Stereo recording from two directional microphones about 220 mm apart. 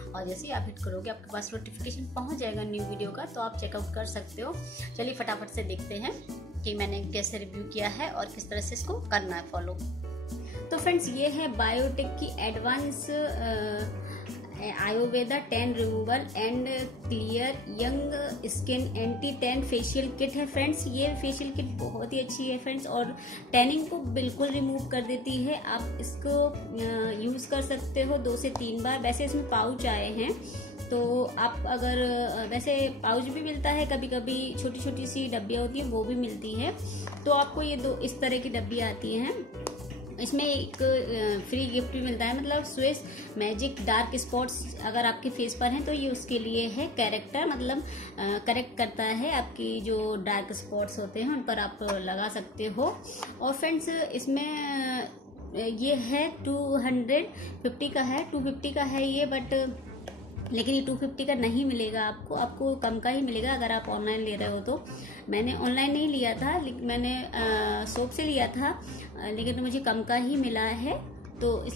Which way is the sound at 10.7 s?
40° left (ahead or behind).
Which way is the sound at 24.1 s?
35° left (ahead or behind).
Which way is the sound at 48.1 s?
30° left (ahead or behind).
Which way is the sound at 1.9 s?
10° left (ahead or behind).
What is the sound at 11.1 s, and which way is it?
A woman's voice, 35° left (ahead or behind).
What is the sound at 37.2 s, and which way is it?
A woman's voice, 35° left (ahead or behind).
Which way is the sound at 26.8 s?
35° left (ahead or behind).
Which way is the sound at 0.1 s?
10° left (ahead or behind).